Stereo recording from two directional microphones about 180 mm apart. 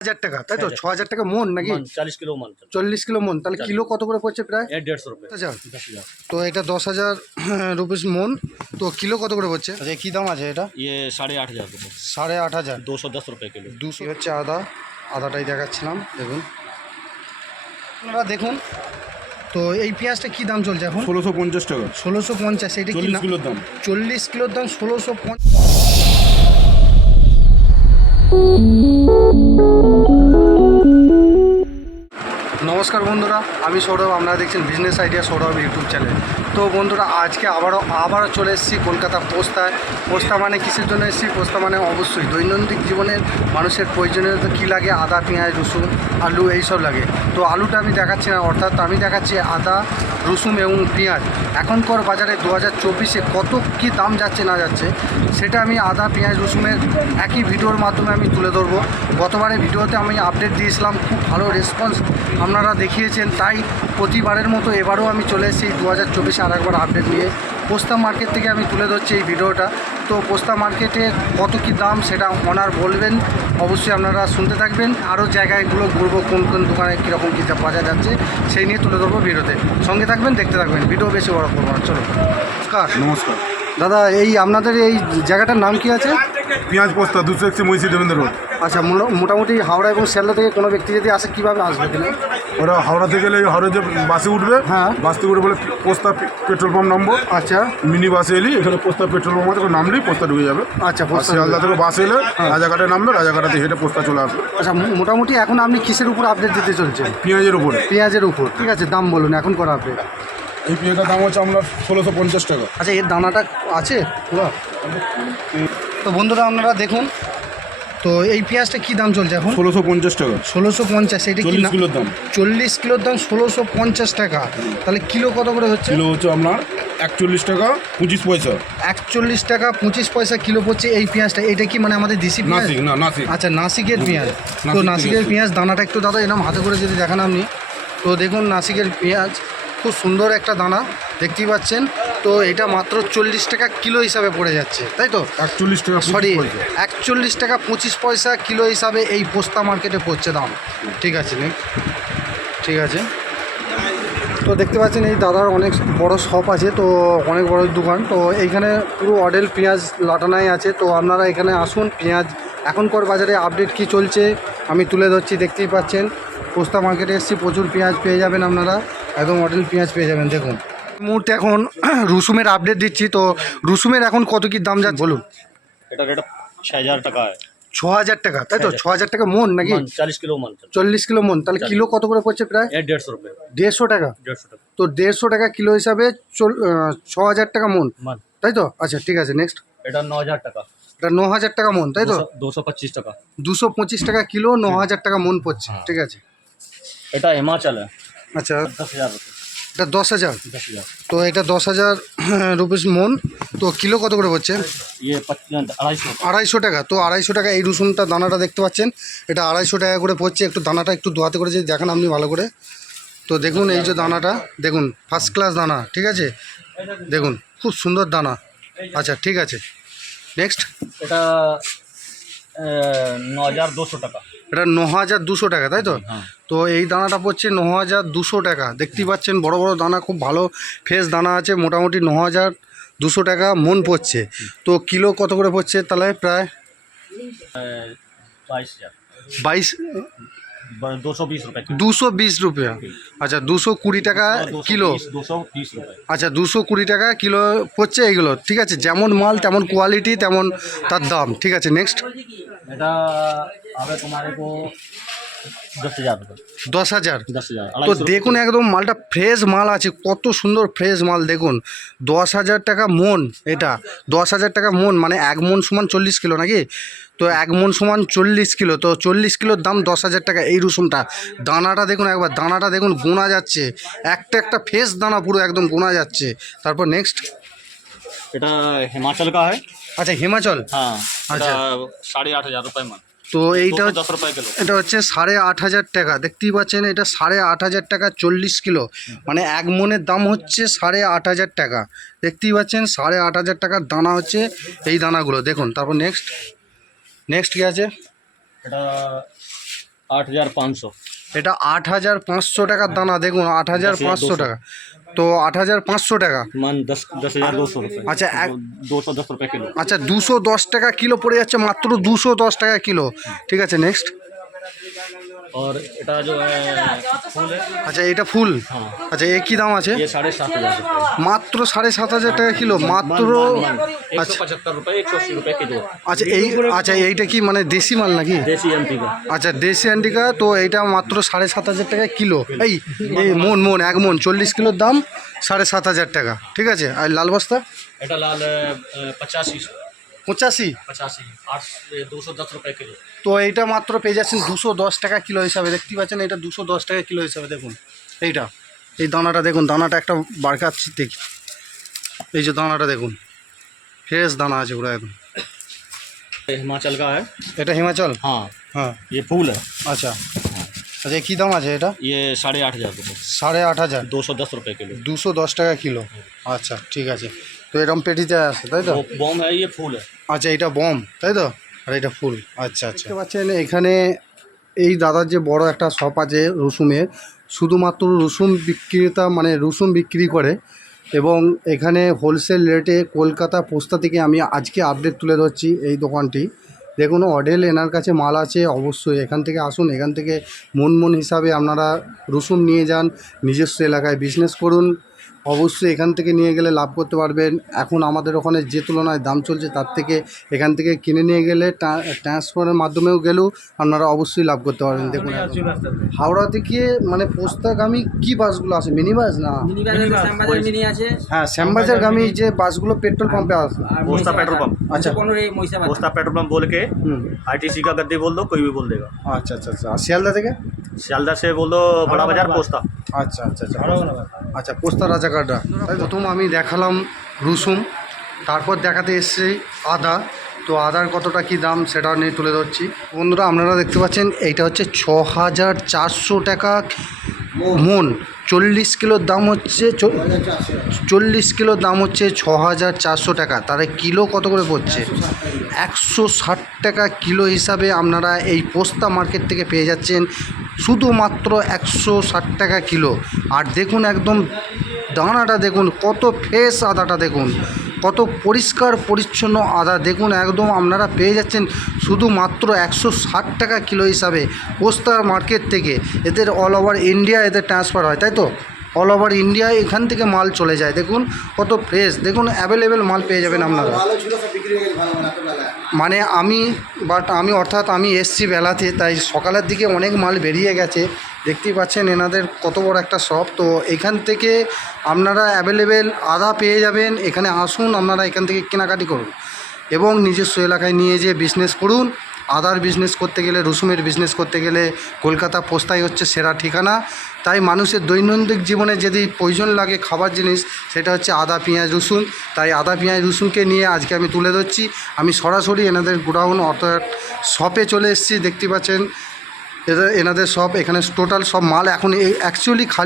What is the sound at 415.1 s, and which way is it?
A man's voice, 55° right (ahead or behind).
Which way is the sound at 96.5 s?
Centre (ahead or behind).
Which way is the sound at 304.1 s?
5° left (ahead or behind).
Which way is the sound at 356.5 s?
65° left (ahead or behind).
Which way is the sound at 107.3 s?
Centre (ahead or behind).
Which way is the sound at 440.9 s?
20° left (ahead or behind).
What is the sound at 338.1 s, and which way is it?
Speech, 55° left (ahead or behind).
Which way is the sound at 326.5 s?
5° left (ahead or behind).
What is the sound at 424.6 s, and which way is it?
A man's voice, 5° left (ahead or behind).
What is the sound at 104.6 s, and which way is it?
Speech, 30° left (ahead or behind).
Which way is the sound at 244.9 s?
5° right (ahead or behind).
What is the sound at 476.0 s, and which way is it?
A man's voice, 10° left (ahead or behind).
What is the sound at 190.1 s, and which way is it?
Speech, 5° right (ahead or behind).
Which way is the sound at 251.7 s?
5° left (ahead or behind).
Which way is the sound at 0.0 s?
10° left (ahead or behind).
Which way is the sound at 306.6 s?
75° left (ahead or behind).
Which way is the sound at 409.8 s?
55° right (ahead or behind).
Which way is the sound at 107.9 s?
20° left (ahead or behind).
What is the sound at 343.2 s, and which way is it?
Speech, centre (ahead or behind).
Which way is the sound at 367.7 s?
15° left (ahead or behind).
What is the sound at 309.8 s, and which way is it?
Speech, 15° left (ahead or behind).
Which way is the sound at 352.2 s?
5° left (ahead or behind).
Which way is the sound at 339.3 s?
35° left (ahead or behind).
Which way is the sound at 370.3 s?
10° left (ahead or behind).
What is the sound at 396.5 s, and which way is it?
A man's voice, centre (ahead or behind).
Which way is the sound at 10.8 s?
40° left (ahead or behind).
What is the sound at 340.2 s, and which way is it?
Speech, 5° right (ahead or behind).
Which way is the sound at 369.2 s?
60° left (ahead or behind).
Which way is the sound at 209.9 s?
15° left (ahead or behind).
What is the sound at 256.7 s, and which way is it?
Speech, centre (ahead or behind).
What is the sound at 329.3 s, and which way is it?
Speech, 5° left (ahead or behind).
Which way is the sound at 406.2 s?
Centre (ahead or behind).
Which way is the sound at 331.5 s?
35° right (ahead or behind).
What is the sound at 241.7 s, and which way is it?
A man's voice, 5° left (ahead or behind).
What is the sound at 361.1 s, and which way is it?
Speech, centre (ahead or behind).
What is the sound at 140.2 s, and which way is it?
A man's voice, centre (ahead or behind).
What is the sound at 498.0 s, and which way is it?
Speech, 25° left (ahead or behind).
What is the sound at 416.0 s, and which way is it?
A man's voice, 5° left (ahead or behind).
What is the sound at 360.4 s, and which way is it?
Speech, 55° left (ahead or behind).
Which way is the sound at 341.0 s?
15° left (ahead or behind).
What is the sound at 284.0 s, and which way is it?
Speech, 30° left (ahead or behind).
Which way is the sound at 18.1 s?
Centre (ahead or behind).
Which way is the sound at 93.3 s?
5° right (ahead or behind).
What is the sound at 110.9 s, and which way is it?
Speech, 35° right (ahead or behind).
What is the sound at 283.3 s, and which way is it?
Speech, 10° left (ahead or behind).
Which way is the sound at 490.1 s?
10° left (ahead or behind).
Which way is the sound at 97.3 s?
20° left (ahead or behind).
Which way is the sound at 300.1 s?
85° left.